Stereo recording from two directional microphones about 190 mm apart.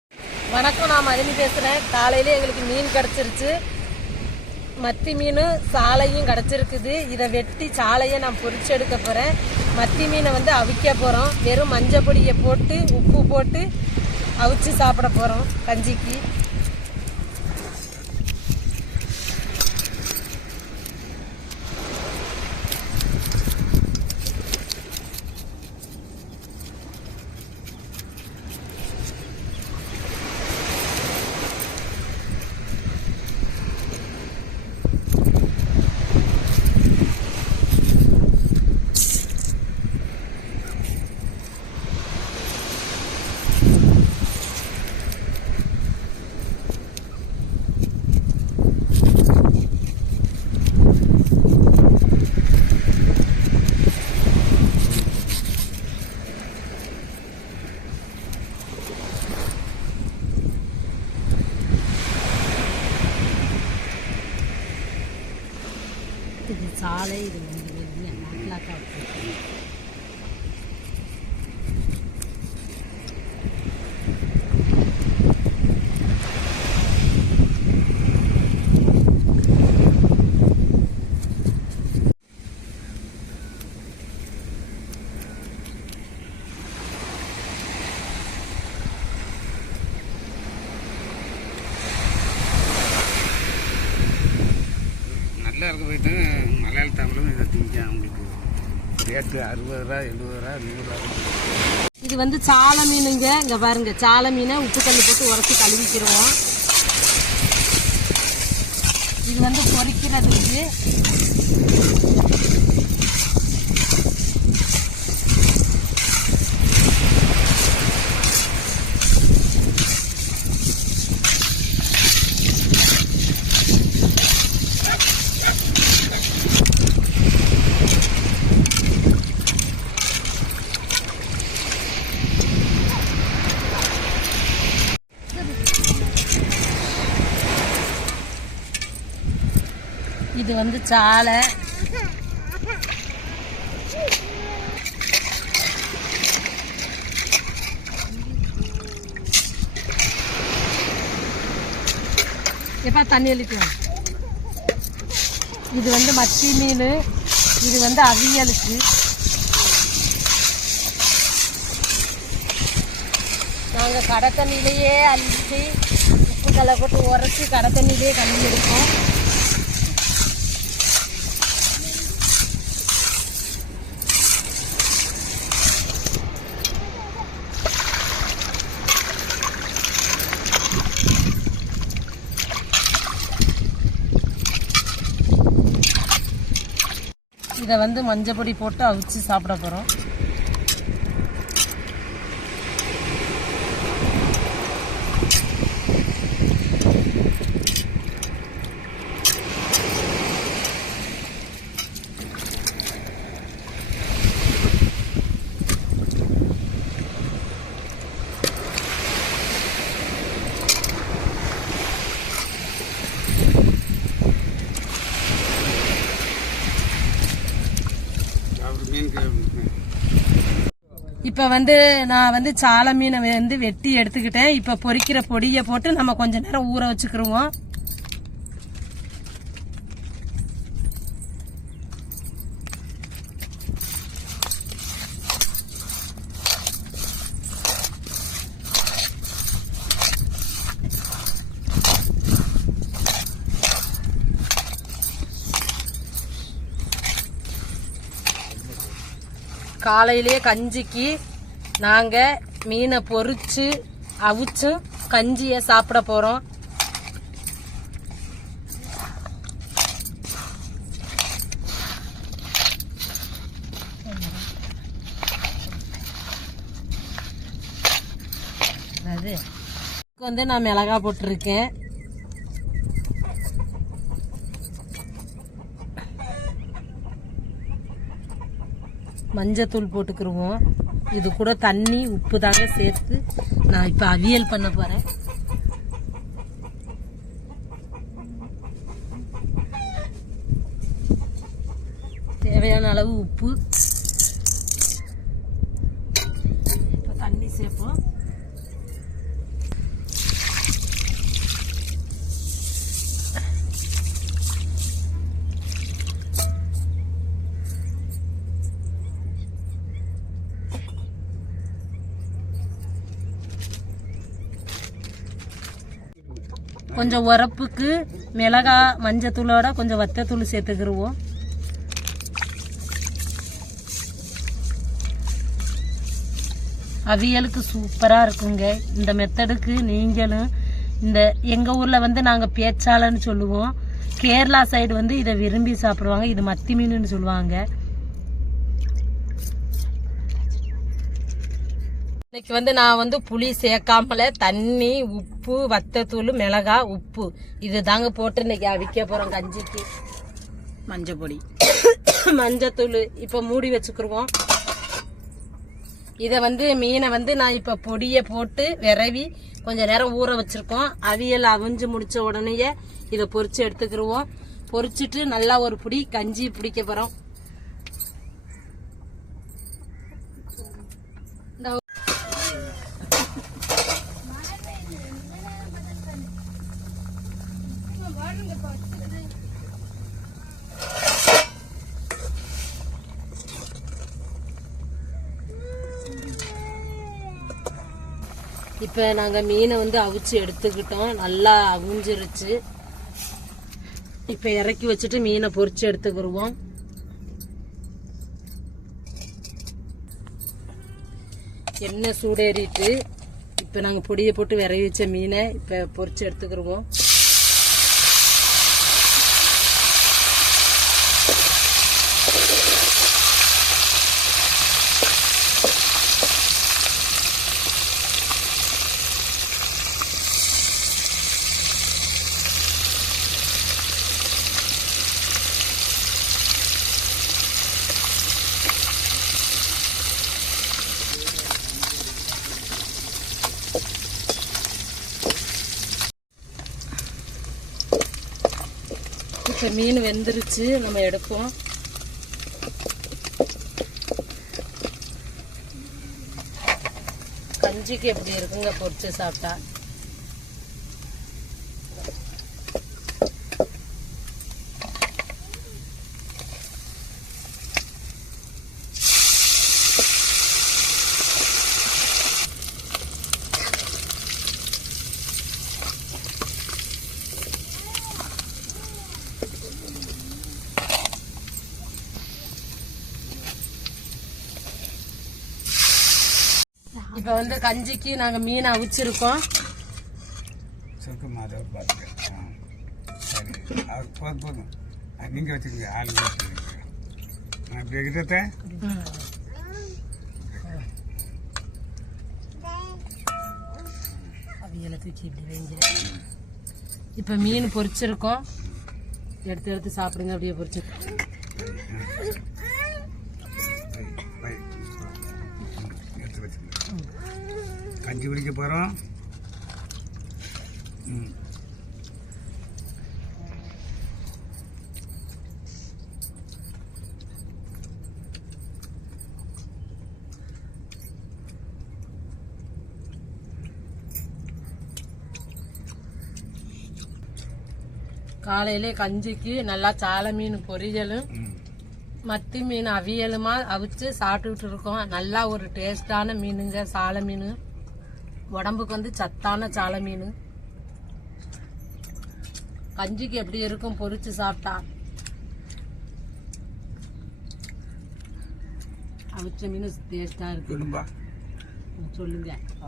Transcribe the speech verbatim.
வணக்கம், நான் மதினி பேசுகிறேன். காலையில் எங்களுக்கு மீன் கிடச்சிருச்சு. மத்தி மீன் சாலையும் கிடச்சிருக்குது. இதை வெட்டி சாலையை நான் பொரிச்சு எடுக்க போகிறேன். மத்தி மீனை வந்து அவிக்க போகிறோம். வெறும் மஞ்சள் பொடியை போட்டு உப்பு போட்டு அவிச்சு சாப்பிட போகிறோம் கஞ்சிக்கு. இது சாலை, இது வந்து நாட்லாக்கா இருக்க போயிட்டு மலையாள தமிழும் இதை திங்க அவங்களுக்கு ரேட்டு அறுபது ரூபா எழுபது ரூபா நூறுரூவா. இது வந்து சாலை மீனுங்க. இங்கே பாருங்க, சாலை மீனை உப்பு கல் போட்டு உரசி கழுவிக்கிறோம். இது வந்து பொரிக்கிறதுக்கு. இது வந்து சாலை. எப்பா தண்ணி அளிக்கலாம். இது வந்து மத்தி மீன். இது வந்து அவியலுக்கு. நாங்கள் கடை தண்ணியிலேயே அழிச்சு உப்பு கல்லை போட்டு உரைச்சி கடை தண்ணியிலேயே கழுவி எடுப்போம். இதை வந்து மஞ்சள் பொடி போட்டு அவிச்சு சாப்பிட போகிறோம். இப்போ வந்து நான் வந்து சாலை மீனை வந்து வெட்டி எடுத்துக்கிட்டேன். இப்போ பொரிக்கிற பொடியை போட்டு நம்ம கொஞ்ச நேரம் ஊற வச்சுக்கிருவோம். காலையிலேயே கஞ்சிக்கு நாங்கள் மீனை பொரிச்சு அவிச்சும் கஞ்சியை சாப்பிட போகிறோம். அது வந்து நான் மிளகா போட்டிருக்கேன். மஞ்சத்தூள் போட்டுக்கிருவோம். இது கூட தண்ணி உப்பு தாங்க சேர்த்து நான் இப்போ அவியல் பண்ண போகிறேன். தேவையான அளவு உப்பு, இப்போ தண்ணி சேர்ப்போம். கொஞ்சம் உரப்புக்கு மிளகாய் மஞ்சத்தூளோட கொஞ்சம் வத்தத்தூள் சேர்த்துக்கிடுவோம். அவியலுக்கு சூப்பராக இருக்குங்க. இந்த மெத்தடுக்கு நீங்களும் இந்த எங்கள் ஊரில் வந்து நாங்கள் பேச்சாளன்னு சொல்லுவோம். கேரளா சைடு வந்து இதை விரும்பி சாப்பிடுவாங்க. இது மத்தி மீனுன்னு சொல்லுவாங்க. இன்னைக்கு வந்து நான் வந்து புளி சேர்க்காமல தண்ணி, உப்பு, வத்தத்தூள், மிளகாய், உப்பு இது தாங்க போட்டு இன்னைக்கு அவிக்க போகிறோம் கஞ்சிக்கு. மஞ்சள் பொடி, மஞ்சத்தூள் இப்போ மூடி வச்சுக்கிருவோம். இதை வந்து மீனை வந்து நான் இப்போ பொடியை போட்டு விரவி கொஞ்சம் நேரம் ஊற வச்சிருக்கோம். அவியல் அவிஞ்சு முடிச்ச உடனேயே இதை பொரிச்சு எடுத்துக்கிடுவோம். பொரிச்சிட்டு நல்லா ஒரு பிடி கஞ்சி பிடிக்க போகிறோம். இப்போ நாங்கள் மீனை வந்து அவிச்சு எடுத்துக்கிட்டோம். நல்லா அவிஞ்சிருச்சு. இப்போ இறக்கி வச்சுட்டு மீனை பொரிச்சு எடுத்துக்கிடுவோம். எண்ணெய் சூடேறிட்டு இப்போ நாங்கள் பொடியை போட்டு விரவி வச்ச மீனை இப்போ பொரிச்சு எடுத்துக்கிடுவோம். இப்போ மீன் வெந்துருச்சு, நம்ம எடுப்போம். கஞ்சிக்கு எப்படி இருக்குங்க பொரிச்சு சாப்பிட்டா. இப்போ வந்து கஞ்சிக்கு நாங்கள் மீனை அவிச்சிருக்கோம். நீங்கள் வச்சுக்கோங்க. இப்போ மீன் பொரிச்சிருக்கோம். எடுத்து எடுத்து சாப்பிடுங்க. அப்படியே பொரிச்சு கஞ்சி குடிக்க போகிறோம். காலையிலே கஞ்சிக்கு நல்லா சாலை மீன் பொரியலும் மத்தி மீன் அவியலுமா அவிச்சு சாப்பிட்டுட்டு இருக்கோம். நல்லா ஒரு டேஸ்டான மீனுங்க சாலை மீன். உடம்புக்கு வந்து சத்தான சாலை மீன். கஞ்சிக்கு எப்படி இருக்கும் பொரிச்சு சாப்பிட்டா. அவிச்ச மீன் டேஸ்டா இருக்கு. சொல்லுங்க.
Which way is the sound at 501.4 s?
70° left (ahead or behind).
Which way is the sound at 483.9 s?
40° left (ahead or behind).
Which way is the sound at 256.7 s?
Centre (ahead or behind).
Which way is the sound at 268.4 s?
5° left (ahead or behind).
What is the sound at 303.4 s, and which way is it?
Walk, 15° left (ahead or behind).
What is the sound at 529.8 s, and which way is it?
Speech, 5° right (ahead or behind).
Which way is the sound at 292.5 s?
20° left (ahead or behind).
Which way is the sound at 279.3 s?
15° left (ahead or behind).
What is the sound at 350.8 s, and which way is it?
Speech, centre (ahead or behind).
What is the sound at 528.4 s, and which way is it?
Speech, 10° right (ahead or behind).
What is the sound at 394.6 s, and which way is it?
Speech, 5° left (ahead or behind).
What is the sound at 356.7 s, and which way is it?
Speech, 20° right (ahead or behind).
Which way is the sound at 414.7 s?
Centre (ahead or behind).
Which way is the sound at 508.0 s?
50° left (ahead or behind).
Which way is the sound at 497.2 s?
5° left (ahead or behind).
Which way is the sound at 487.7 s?
55° left (ahead or behind).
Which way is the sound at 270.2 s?
20° left (ahead or behind).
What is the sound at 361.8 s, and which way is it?
Speech, 20° right (ahead or behind).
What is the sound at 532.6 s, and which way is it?
Speech, centre (ahead or behind).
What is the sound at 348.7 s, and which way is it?
Speech, 15° right (ahead or behind).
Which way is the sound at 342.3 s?
Centre (ahead or behind).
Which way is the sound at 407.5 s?
Centre (ahead or behind).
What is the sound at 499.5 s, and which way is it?
Speech, 15° right (ahead or behind).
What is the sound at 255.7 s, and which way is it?
Speech, centre (ahead or behind).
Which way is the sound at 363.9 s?
Centre (ahead or behind).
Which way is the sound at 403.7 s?
50° right (ahead or behind).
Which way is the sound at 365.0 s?
25° left (ahead or behind).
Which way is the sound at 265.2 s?
Centre (ahead or behind).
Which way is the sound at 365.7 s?
Centre (ahead or behind).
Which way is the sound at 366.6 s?
25° left (ahead or behind).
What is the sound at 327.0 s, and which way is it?
Speech, 5° left (ahead or behind).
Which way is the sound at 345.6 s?
Centre (ahead or behind).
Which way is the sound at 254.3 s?
Centre (ahead or behind).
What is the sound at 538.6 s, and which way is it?
Speech, 5° right (ahead or behind).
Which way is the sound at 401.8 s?
50° right (ahead or behind).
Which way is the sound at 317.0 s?
10° left (ahead or behind).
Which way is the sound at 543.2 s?
20° right (ahead or behind).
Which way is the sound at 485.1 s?
40° left (ahead or behind).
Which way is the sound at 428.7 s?
5° left (ahead or behind).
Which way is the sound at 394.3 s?
20° left (ahead or behind).